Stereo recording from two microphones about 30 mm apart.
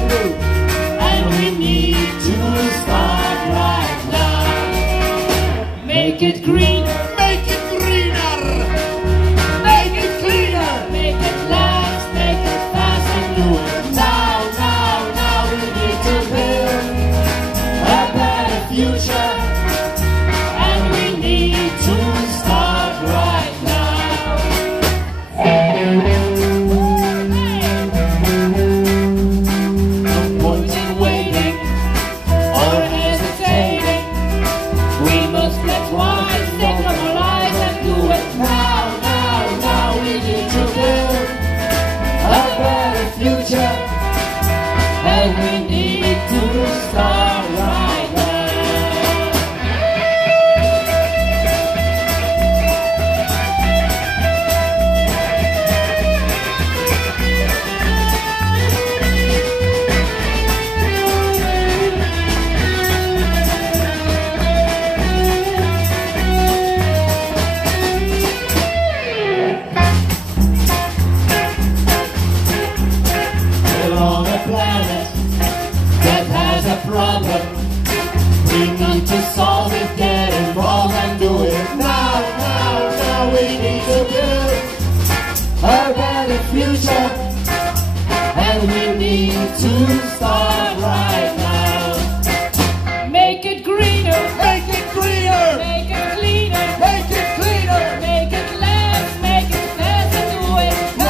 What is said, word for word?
And we need to start right now. Make it green, make it greener, make it cleaner, make it last, make it fast, and do it now, now, now. We need to build a better future, and we need to start right now. No point in waiting or hesitating. We must get wise, take our lives and do it now, now, now. We need to build a better future, and we need to start right now. We're on a planet that has a problem. We need to solve it, get involved and do it now, now, now. We need to build a better future, and we need to start right now. Make it greener, make it greener, make it cleaner, make it cleaner, make it last, make it fast, and do it now,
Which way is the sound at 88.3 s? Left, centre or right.
Left.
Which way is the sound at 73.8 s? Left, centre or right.
Left.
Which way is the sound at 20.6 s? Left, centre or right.
Left.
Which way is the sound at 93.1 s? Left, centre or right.
Left.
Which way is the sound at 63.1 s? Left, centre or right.
Centre.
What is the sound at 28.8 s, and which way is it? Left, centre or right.
Music, centre.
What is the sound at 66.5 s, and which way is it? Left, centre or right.
Music, centre.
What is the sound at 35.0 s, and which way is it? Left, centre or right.
Music, left.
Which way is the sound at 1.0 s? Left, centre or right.
Left.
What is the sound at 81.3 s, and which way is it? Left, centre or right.
Music, left.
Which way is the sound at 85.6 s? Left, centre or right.
Left.